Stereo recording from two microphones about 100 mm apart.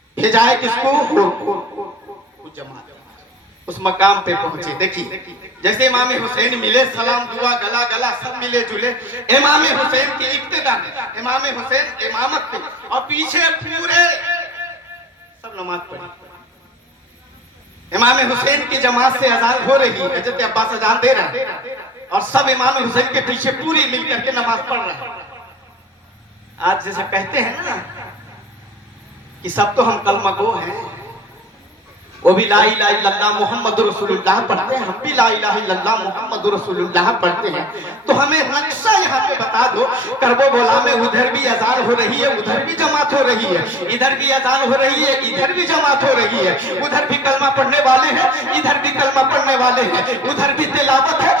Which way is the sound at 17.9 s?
20° right (ahead or behind).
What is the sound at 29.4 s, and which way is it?
A man's voice, 20° right (ahead or behind).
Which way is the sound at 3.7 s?
20° right (ahead or behind).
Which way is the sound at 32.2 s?
20° right (ahead or behind).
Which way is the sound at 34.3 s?
20° right (ahead or behind).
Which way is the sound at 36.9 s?
20° right (ahead or behind).